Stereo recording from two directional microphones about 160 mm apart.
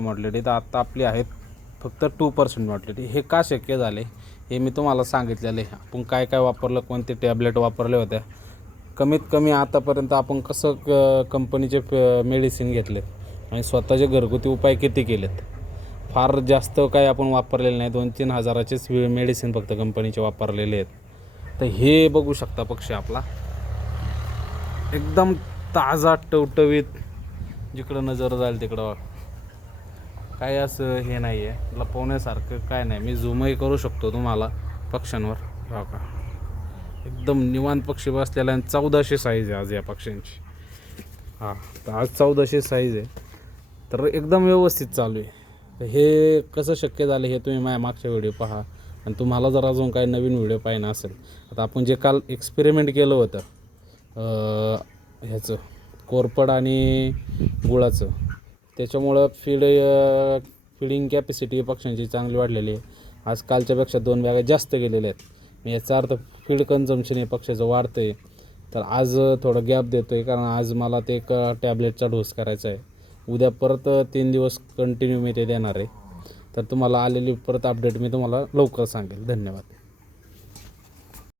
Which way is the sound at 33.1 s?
Centre (ahead or behind).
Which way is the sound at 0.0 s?
15° left (ahead or behind).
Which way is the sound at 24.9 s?
15° left (ahead or behind).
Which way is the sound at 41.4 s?
10° right (ahead or behind).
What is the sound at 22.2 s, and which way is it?
Speech, 10° right (ahead or behind).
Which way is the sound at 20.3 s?
45° right (ahead or behind).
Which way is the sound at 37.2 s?
Centre (ahead or behind).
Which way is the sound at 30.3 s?
10° left (ahead or behind).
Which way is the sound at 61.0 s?
30° right (ahead or behind).